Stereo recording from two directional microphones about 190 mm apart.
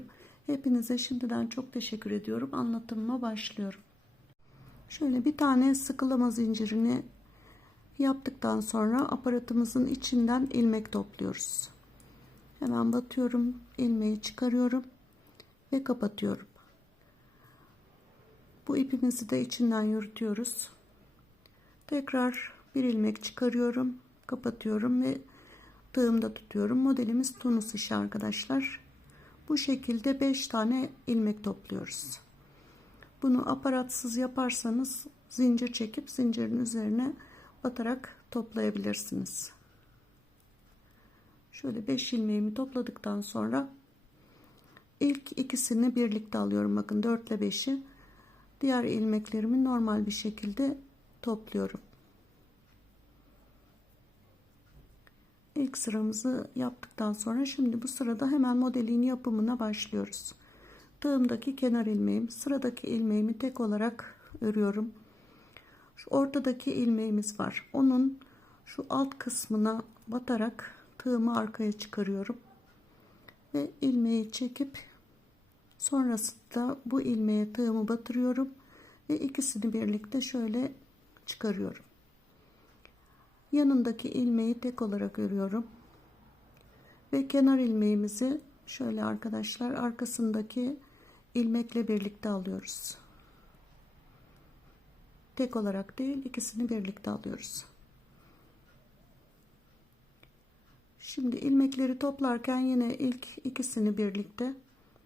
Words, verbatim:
Hepinize şimdiden çok teşekkür ediyorum. Anlatımıma başlıyorum. Şöyle bir tane sıkılama zincirini yaptıktan sonra aparatımızın içinden ilmek topluyoruz. Hemen batıyorum, ilmeği çıkarıyorum ve kapatıyorum. Bu ipimizi de içinden yürütüyoruz. Tekrar bir ilmek çıkarıyorum, kapatıyorum ve tığımda tutuyorum. Modelimiz tunus işi arkadaşlar. Bu şekilde beş tane ilmek topluyoruz. Bunu aparatsız yaparsanız zincir çekip zincirin üzerine batarak toplayabilirsiniz. Şöyle beş ilmeğimi topladıktan sonra ilk ikisini birlikte alıyorum. Bakın dört ile beşi. Diğer ilmeklerimi normal bir şekilde topluyorum. İlk sıramızı yaptıktan sonra şimdi bu sırada hemen modelin yapımına başlıyoruz. Tığımdaki kenar ilmeğim, sıradaki ilmeğimi tek olarak örüyorum. Şu ortadaki ilmeğimiz var. Onun şu alt kısmına batarak tığımı arkaya çıkarıyorum ve ilmeği çekip sonrasında bu ilmeğe tığımı batırıyorum ve ikisini birlikte şöyle çıkarıyorum. Yanındaki ilmeği tek olarak örüyorum ve kenar ilmeğimizi şöyle arkadaşlar arkasındaki ilmekle birlikte alıyoruz. Tek olarak değil, ikisini birlikte alıyoruz. Şimdi ilmekleri toplarken yine ilk ikisini birlikte,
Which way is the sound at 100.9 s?
15° left (ahead or behind).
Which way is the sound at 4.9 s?
15° left (ahead or behind).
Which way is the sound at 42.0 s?
10° left (ahead or behind).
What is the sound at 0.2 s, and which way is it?
Speech, 15° left (ahead or behind).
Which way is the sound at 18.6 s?
20° left (ahead or behind).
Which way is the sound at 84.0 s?
15° left (ahead or behind).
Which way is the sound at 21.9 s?
15° left (ahead or behind).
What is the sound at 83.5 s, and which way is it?
A woman's voice, 15° left (ahead or behind).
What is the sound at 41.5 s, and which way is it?
A woman's voice, 15° left (ahead or behind).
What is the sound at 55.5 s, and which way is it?
Speech, 15° left (ahead or behind).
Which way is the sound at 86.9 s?
15° left (ahead or behind).